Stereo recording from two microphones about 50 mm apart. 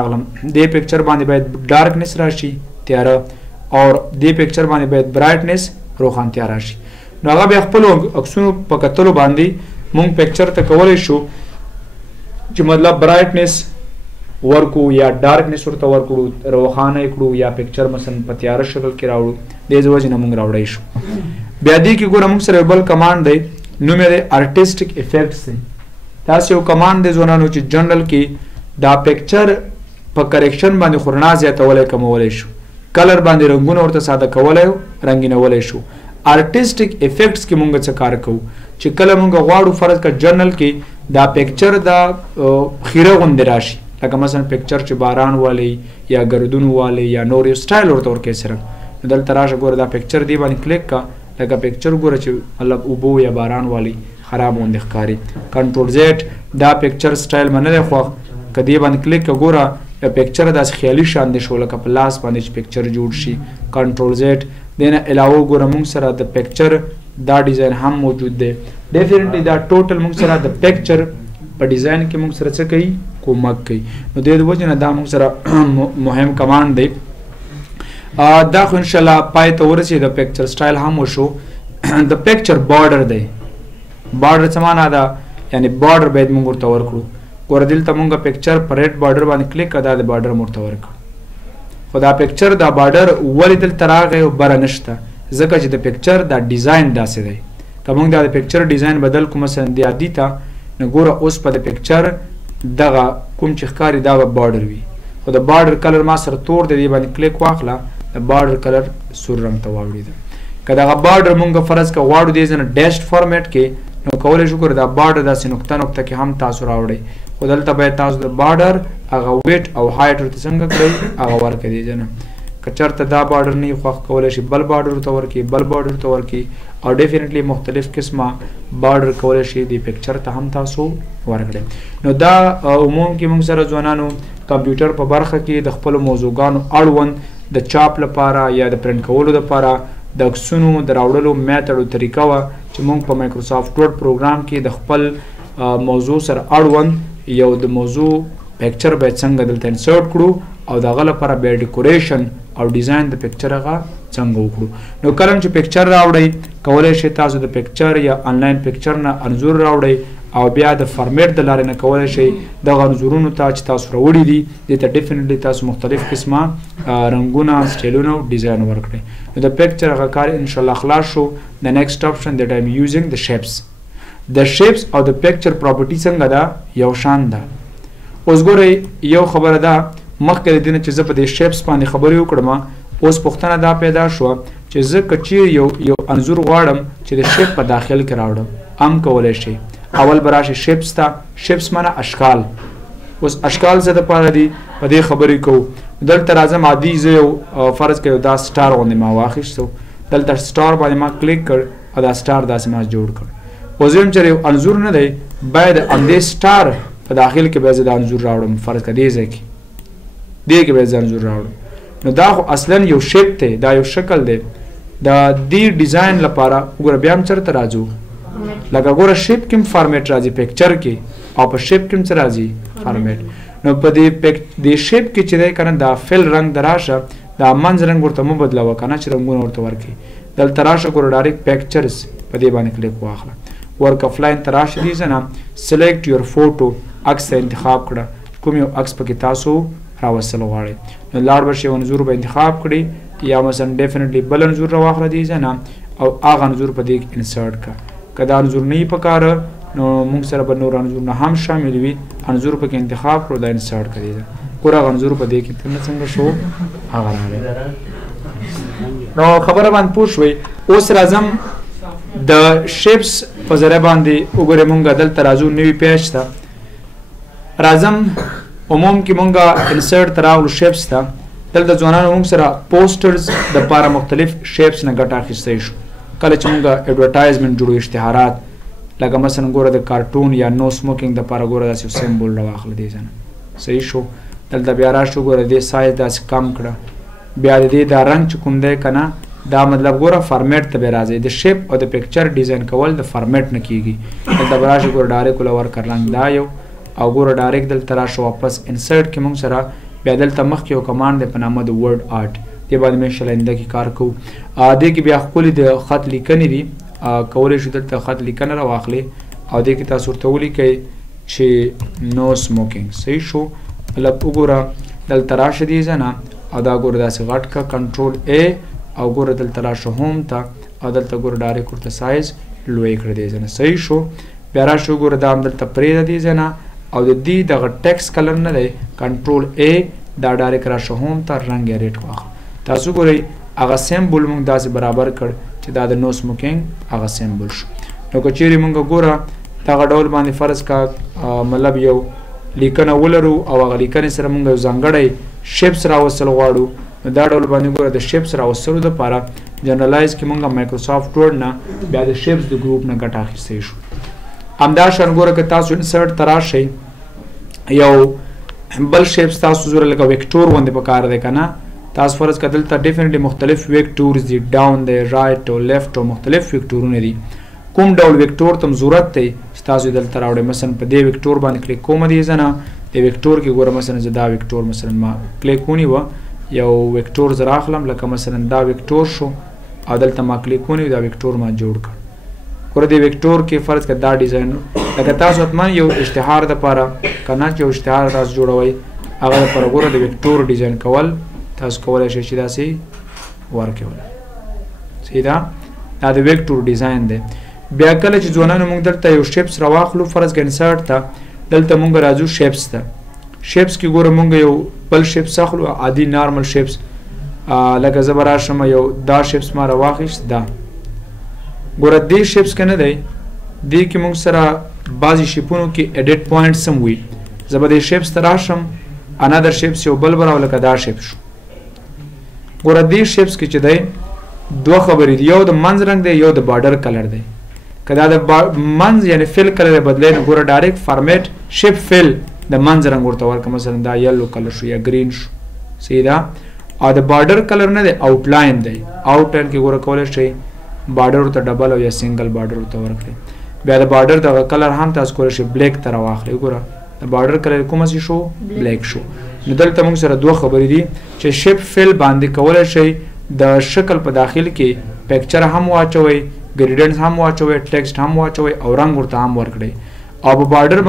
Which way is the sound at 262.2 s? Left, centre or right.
Centre.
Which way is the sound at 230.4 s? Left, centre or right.
Centre.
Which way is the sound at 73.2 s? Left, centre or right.
Centre.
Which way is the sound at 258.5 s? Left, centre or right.
Centre.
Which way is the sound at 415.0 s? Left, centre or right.
Centre.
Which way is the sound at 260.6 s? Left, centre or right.
Centre.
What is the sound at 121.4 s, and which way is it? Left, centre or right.
A man's voice, centre.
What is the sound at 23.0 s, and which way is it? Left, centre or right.
Speech, centre.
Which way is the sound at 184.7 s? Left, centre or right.
Centre.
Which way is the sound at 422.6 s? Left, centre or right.
Centre.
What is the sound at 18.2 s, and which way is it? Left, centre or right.
Speech, centre.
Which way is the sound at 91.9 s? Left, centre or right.
Centre.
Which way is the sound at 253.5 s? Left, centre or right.
Centre.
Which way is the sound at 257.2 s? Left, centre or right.
Centre.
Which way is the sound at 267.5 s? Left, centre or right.
Centre.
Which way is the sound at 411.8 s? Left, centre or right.
Centre.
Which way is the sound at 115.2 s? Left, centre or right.
Centre.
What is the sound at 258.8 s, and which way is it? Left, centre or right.
Speech, centre.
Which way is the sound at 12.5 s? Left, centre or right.
Centre.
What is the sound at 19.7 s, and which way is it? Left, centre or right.
A man's voice, centre.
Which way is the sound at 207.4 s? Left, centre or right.
Centre.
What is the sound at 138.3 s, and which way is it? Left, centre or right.
Speech, centre.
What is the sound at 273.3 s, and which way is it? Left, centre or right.
Speech, right.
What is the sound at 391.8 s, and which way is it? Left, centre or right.
A man's voice, centre.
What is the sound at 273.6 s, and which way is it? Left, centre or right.
A man's voice, centre.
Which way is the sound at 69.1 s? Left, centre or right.
Centre.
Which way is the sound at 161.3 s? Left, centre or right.
Centre.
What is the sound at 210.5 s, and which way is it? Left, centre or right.
A man's voice, centre.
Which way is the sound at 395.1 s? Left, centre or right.
Centre.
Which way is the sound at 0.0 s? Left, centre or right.
Centre.